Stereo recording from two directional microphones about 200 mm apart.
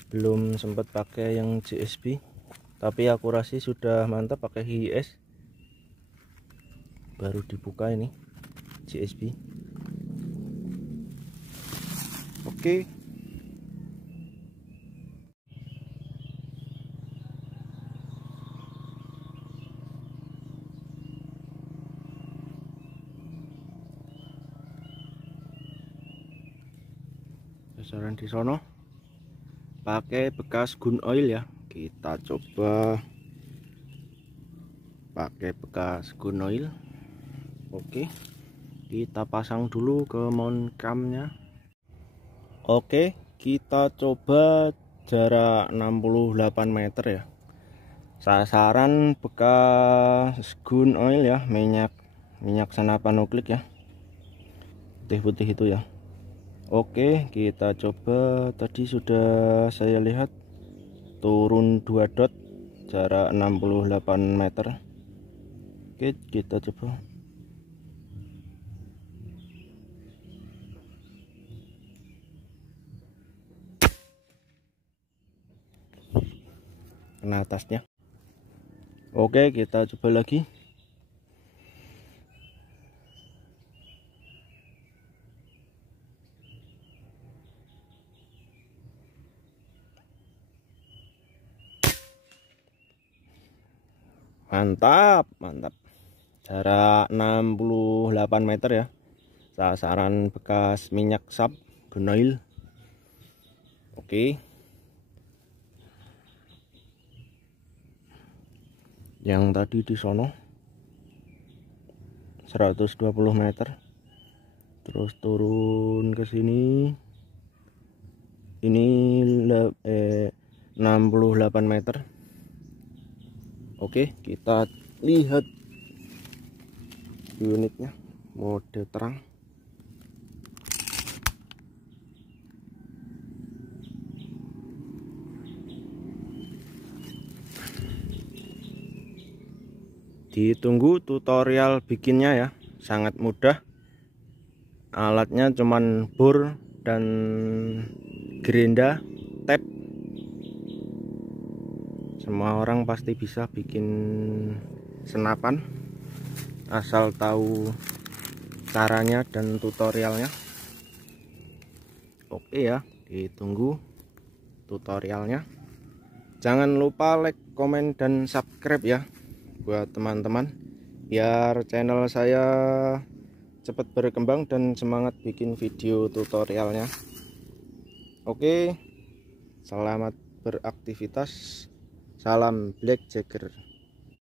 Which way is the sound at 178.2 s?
Centre (ahead or behind).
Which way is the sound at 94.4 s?
40° left (ahead or behind).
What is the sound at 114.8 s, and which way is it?
Speech, 35° left (ahead or behind).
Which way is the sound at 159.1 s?
15° right (ahead or behind).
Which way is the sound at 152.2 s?
Centre (ahead or behind).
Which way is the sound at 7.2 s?
Centre (ahead or behind).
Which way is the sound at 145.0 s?
5° right (ahead or behind).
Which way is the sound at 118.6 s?
35° left (ahead or behind).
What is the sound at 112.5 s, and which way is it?
Speech, 35° left (ahead or behind).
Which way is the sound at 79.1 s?
35° left (ahead or behind).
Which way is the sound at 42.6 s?
35° left (ahead or behind).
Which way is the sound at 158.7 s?
Centre (ahead or behind).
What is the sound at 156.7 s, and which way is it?
Speech, 15° right (ahead or behind).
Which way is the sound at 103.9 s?
35° left (ahead or behind).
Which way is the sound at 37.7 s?
10° left (ahead or behind).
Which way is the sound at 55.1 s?
35° left (ahead or behind).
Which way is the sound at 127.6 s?
10° left (ahead or behind).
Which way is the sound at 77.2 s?
35° left (ahead or behind).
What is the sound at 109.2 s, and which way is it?
Speech, 50° left (ahead or behind).